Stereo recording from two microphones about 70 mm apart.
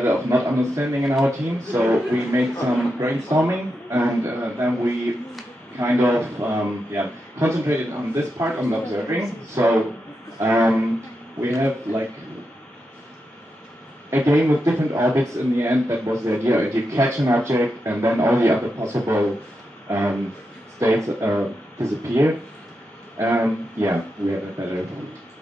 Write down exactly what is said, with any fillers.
of not understanding in our team, so we made some brainstorming, and uh, then we kind of um, yeah concentrated on this part, on the observing. So um, we have like a game with different orbits in the end. That was the idea. You catch an object, and then all the other possible um, states uh, disappear. Um, yeah, we have a better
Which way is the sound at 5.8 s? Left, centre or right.
Right.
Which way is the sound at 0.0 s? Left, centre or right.
Right.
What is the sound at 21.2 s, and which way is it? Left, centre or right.
Speech, right.